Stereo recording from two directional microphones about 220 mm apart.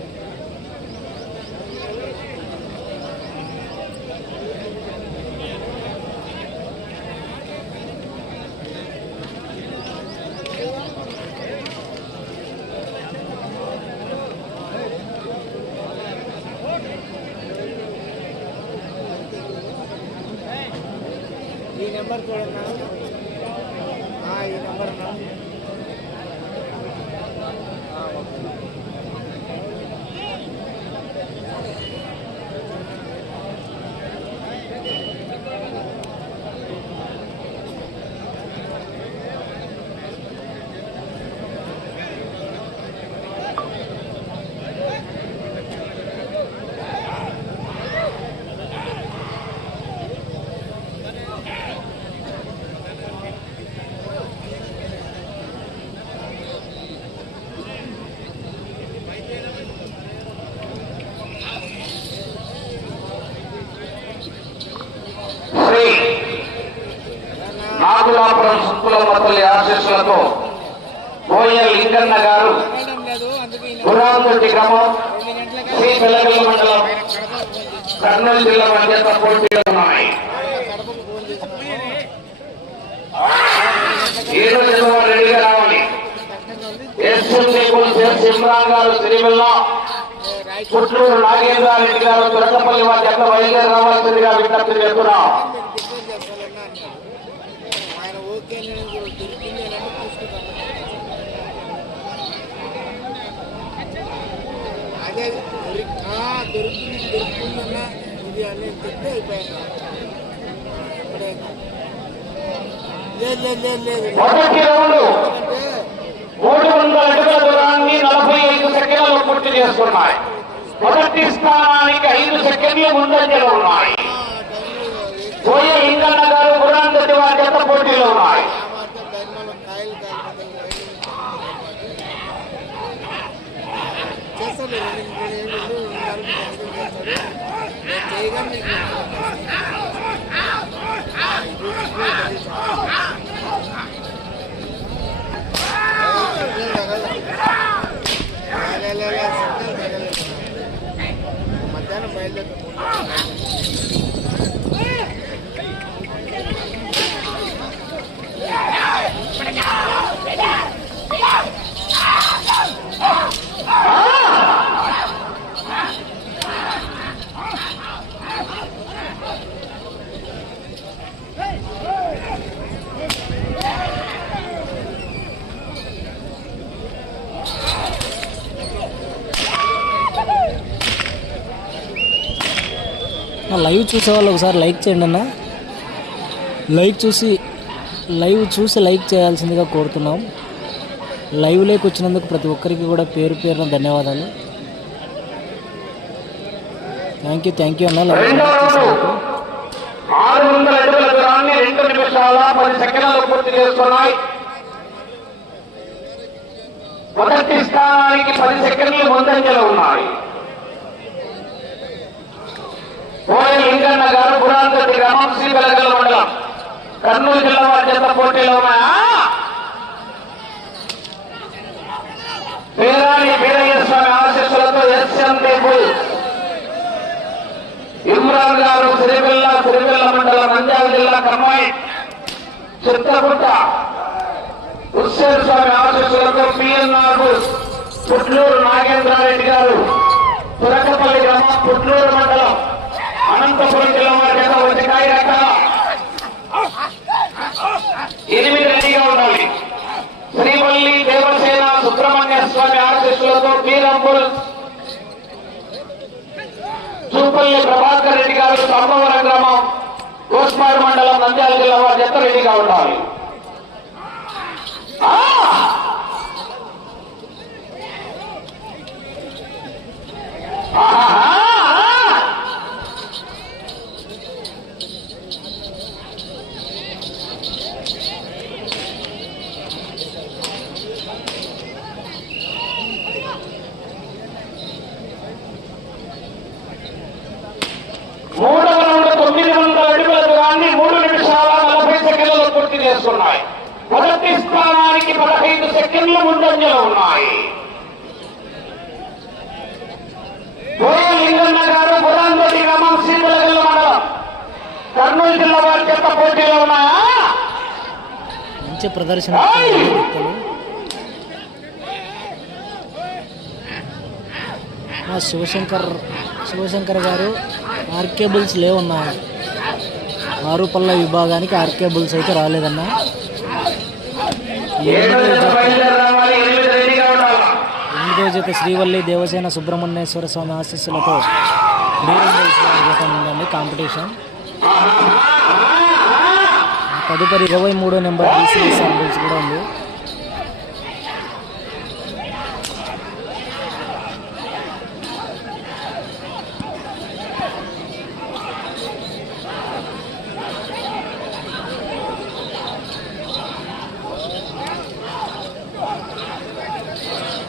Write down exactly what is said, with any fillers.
ఈ నెంబర్ చూడన్నా ఈ నెంబర్ అన్నా నాగులాపురం సుక్కులపల్లి ఆశీస్సులతో బోయ లింగన్న గారు గురాందొడ్డి గ్రామం శ్రీ పిల్లగల్ల మండలం కర్నూలు జిల్లా మధ్య పోటీలు ఉన్నాయి. ఏడు జనవరి రెడీగా రావాలి. ఇమ్రాన్ గారు సిరివెల్ల, పుట్టూరు నాగేంద్రారెడ్డి గారు తురకపల్లి వారి జత బయలుదేరి రావాల్సిందిగా విజ్ఞప్తి చేస్తున్నాం. అదే దొరుకుతుంది దొరుకుతుందన్నా ఇది అనేది చెప్తే అయిపోయింది. లేదు లేదు లేదు మూడు వందల అడుగుల దూరాన్ని నలభై ఐదు సెకండ్లు పూర్తి చేస్తున్నాయి. మొదటి స్థానానికి ఐదు సెకండ్లు ముందంజలో ఉన్నాయి. పోయ లింగన్న గారు గురాందొడ్డి వారి జత పోటీలో ఉన్నాయి. మధ్యాహ్నం బయలుదేరి లైవ్ చూసే వాళ్ళు ఒకసారి లైక్ చేయండి అన్న. లైక్ చూసి లైవ్ చూసి లైక్ చేయాల్సిందిగా కోరుతున్నాం. లైవ్లోకి వచ్చినందుకు ప్రతి ఒక్కరికి కూడా పేరు పేరున ధన్యవాదాలు. థ్యాంక్ యూ థ్యాంక్ యూ అన్న. ఆరు వందల అడుగుల దూరాన్ని రెండు నిమిషాల పది సెకండ్లు పూర్తి చేస్తున్నాయి. మొదటి స్థానానికి పది సెకండ్లు ముందంజలో ఉన్నాయి. పోయ లింగన్న గారు పురాంతటి గ్రామం శ్రీ బెలగల మండలం కర్నూలు జిల్లా వారి చేత పోటీలో పేరాని వీరయ్య స్వామి ఆశీస్సులతో ఎస్ఎండి ఇమ్రాన్ గారు సిరిబెల్ల సిరిబెల్ల మండలం నంద్యాల జిల్లా కమ్మాయి చిత్తగుట్ట హుస్సేన్ స్వామి ఆశీస్సులతో పిఎన్ఆర్ పుట్లూరు నాగేంద్రారెడ్డి గారు తురకపల్లి గ్రామం పుట్లూరు మండలం అనంతపురం జిల్లా వారి వచ్చకాయ రకాల ఎనిమిది రెడీగా ఉండాలి. శ్రీవల్లి దేవసేన సుబ్రహ్మణ్య స్వామి ఆశీస్సులతో బీరంపూర్ చూపల్లి ప్రభాకర్ రెడ్డి గారు సాంబవరం గ్రామం కోస్మారు మండలం నంద్యాల జిల్లా వారి జత రెడీగా ఉండాలి. మూడవ రౌండ్ తొమ్మిది వందల అడుగుల దూరాన్ని మూడు నిమిషాల నలభై సెకండ్లు పూర్తి చేస్తున్నాయి. మొదటి స్థానానికి పదహైదు సెకండ్లు ముందంజలో ఉన్నాయి. పోయ లింగన్న గారు పురాంతటి గ్రామం శ్రీ బెలగల మండలం కర్నూలు జిల్లా వారి చేత పోటీలో ఉన్నాయా? మంచి ప్రదర్శన. శివశంకర్ శివశంకర్ గారు ఆర్కేబుల్స్ లేవన్నా, ఆరు పళ్ళ విభాగానికి ఆర్కేబుల్స్ అయితే రాలేదన్నా. ఎనిమిదో జత శ్రీవల్లి దేవసేన సుబ్రహ్మణ్యేశ్వర స్వామి ఆశీస్సులతో ఉందండి కాంపిటీషన్. తదుపరి ఇరవై మూడో నెంబర్ బీసీఎస్ ఆర్బుల్స్ కూడా ఉంది.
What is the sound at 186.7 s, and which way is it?
A woman's voice, 25° left (ahead or behind).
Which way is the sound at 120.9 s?
10° right (ahead or behind).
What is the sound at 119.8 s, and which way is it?
A man's voice, 25° right (ahead or behind).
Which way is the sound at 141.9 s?
Centre (ahead or behind).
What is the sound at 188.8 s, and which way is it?
A woman's voice, 25° left (ahead or behind).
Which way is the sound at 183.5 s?
25° left (ahead or behind).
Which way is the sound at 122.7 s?
10° right (ahead or behind).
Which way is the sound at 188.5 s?
45° left (ahead or behind).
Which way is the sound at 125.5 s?
10° right (ahead or behind).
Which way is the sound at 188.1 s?
25° left (ahead or behind).